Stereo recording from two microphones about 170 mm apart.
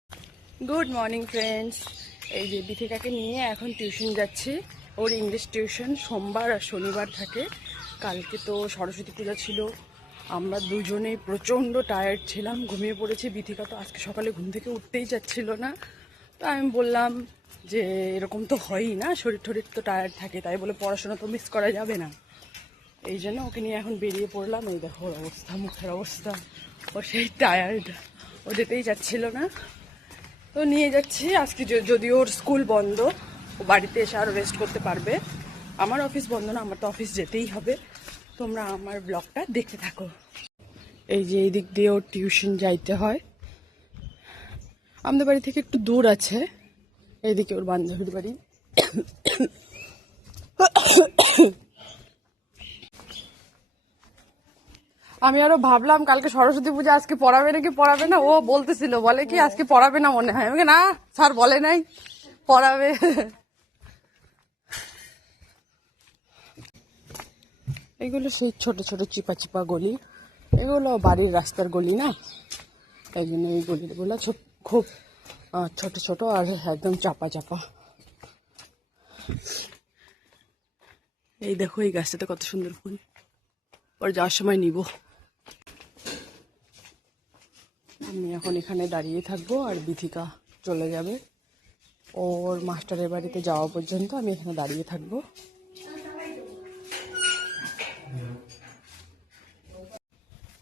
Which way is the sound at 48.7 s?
25° right (ahead or behind).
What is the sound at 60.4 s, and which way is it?
A woman's voice, 15° right (ahead or behind).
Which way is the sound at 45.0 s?
20° right (ahead or behind).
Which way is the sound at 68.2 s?
20° right (ahead or behind).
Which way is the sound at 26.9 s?
10° right (ahead or behind).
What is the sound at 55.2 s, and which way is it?
A woman's voice, 30° right (ahead or behind).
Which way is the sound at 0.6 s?
Centre (ahead or behind).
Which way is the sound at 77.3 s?
35° right (ahead or behind).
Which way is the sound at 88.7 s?
25° right (ahead or behind).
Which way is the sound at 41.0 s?
10° right (ahead or behind).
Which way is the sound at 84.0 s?
5° left (ahead or behind).